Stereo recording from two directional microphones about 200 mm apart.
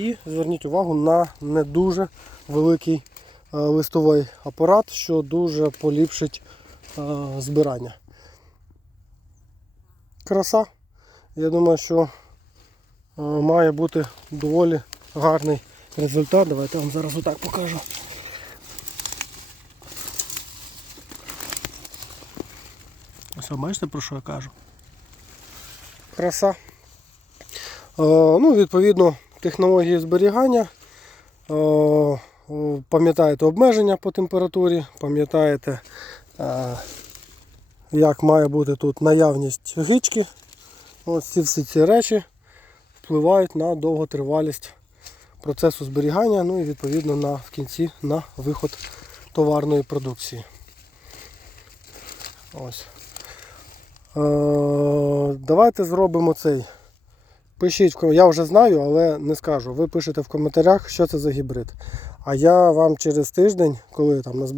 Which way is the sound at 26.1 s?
15° right (ahead or behind).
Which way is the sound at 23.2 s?
10° right (ahead or behind).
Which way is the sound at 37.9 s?
15° right (ahead or behind).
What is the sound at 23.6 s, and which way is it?
Speech, 5° right (ahead or behind).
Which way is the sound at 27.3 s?
Centre (ahead or behind).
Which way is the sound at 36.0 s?
5° left (ahead or behind).